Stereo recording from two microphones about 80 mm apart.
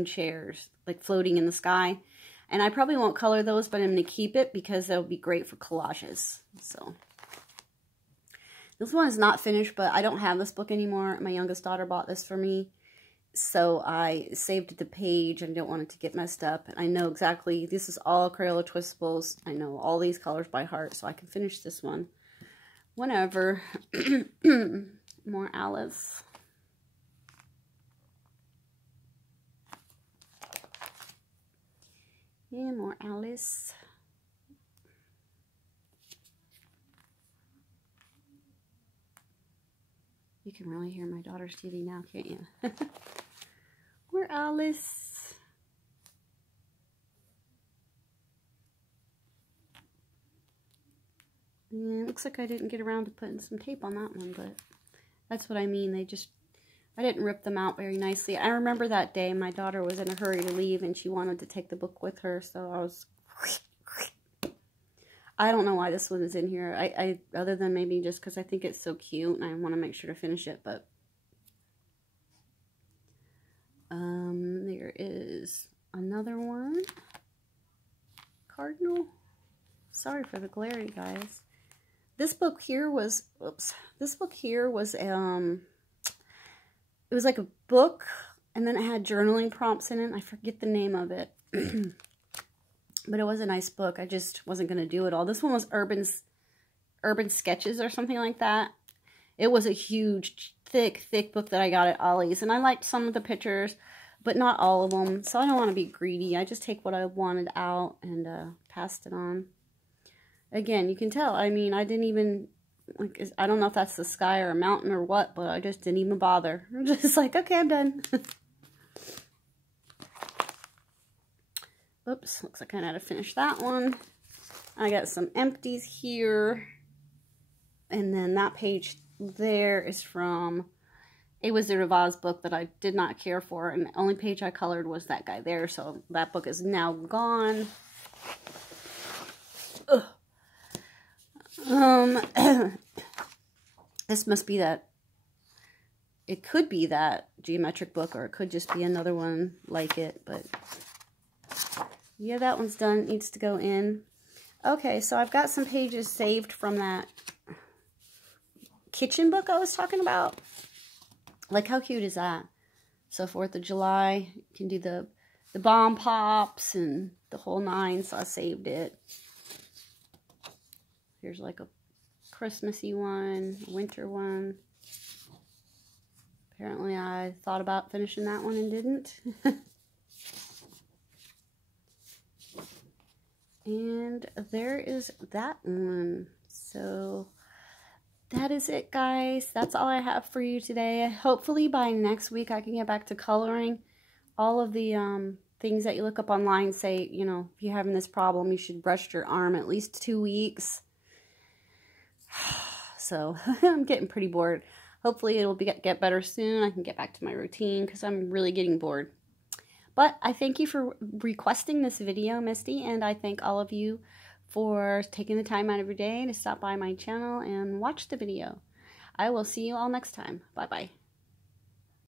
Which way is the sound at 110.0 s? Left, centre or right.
Right.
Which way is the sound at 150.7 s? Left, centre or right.
Right.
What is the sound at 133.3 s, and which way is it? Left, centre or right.
Speech, centre.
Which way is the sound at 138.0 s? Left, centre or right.
Centre.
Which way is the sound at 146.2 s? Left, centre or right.
Right.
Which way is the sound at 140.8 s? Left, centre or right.
Right.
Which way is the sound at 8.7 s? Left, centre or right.
Right.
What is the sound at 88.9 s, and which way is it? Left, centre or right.
Speech, right.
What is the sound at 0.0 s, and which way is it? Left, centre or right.
Speech, right.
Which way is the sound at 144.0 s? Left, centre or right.
Right.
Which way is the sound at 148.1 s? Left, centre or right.
Right.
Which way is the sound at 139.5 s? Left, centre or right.
Right.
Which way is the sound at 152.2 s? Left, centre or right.
Right.